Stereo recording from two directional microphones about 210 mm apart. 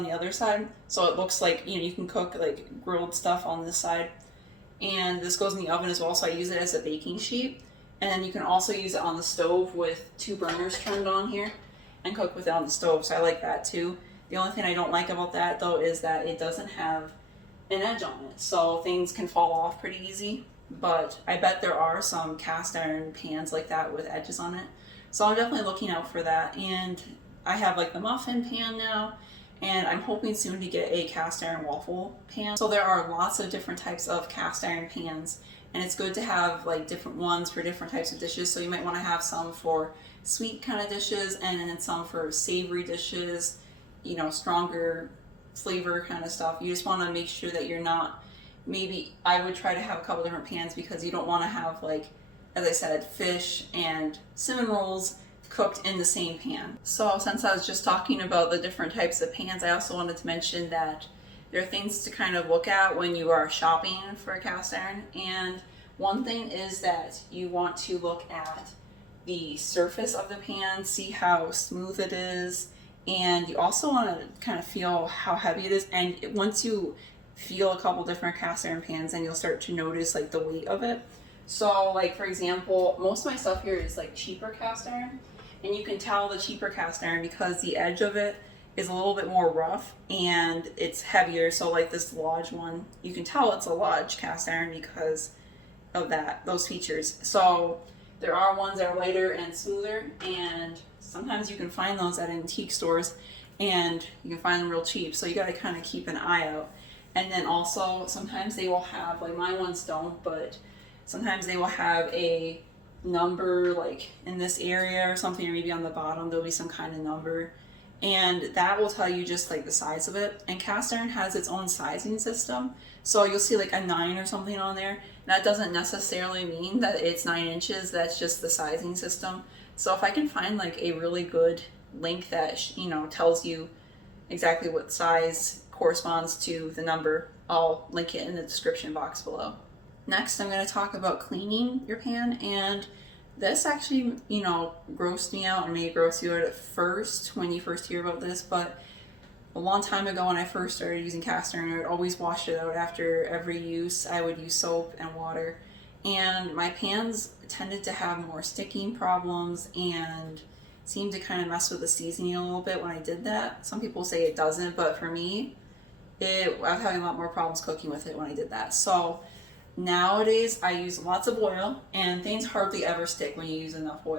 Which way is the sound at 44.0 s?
15° right (ahead or behind).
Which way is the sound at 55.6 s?
15° right (ahead or behind).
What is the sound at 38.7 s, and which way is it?
Speech, 15° right (ahead or behind).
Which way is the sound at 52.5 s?
15° right (ahead or behind).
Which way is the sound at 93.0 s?
10° right (ahead or behind).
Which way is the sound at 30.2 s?
15° right (ahead or behind).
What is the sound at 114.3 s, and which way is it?
A woman's voice, 15° right (ahead or behind).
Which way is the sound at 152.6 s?
15° right (ahead or behind).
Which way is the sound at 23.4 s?
15° right (ahead or behind).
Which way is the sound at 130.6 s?
5° right (ahead or behind).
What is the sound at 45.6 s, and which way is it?
Speech, 15° right (ahead or behind).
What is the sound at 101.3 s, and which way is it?
Speech, 15° right (ahead or behind).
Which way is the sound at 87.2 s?
10° right (ahead or behind).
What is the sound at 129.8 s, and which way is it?
A woman's voice, 5° right (ahead or behind).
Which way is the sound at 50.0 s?
15° right (ahead or behind).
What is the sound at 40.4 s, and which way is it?
Speech, 15° right (ahead or behind).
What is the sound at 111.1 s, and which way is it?
A woman's voice, 10° right (ahead or behind).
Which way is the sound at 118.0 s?
15° right (ahead or behind).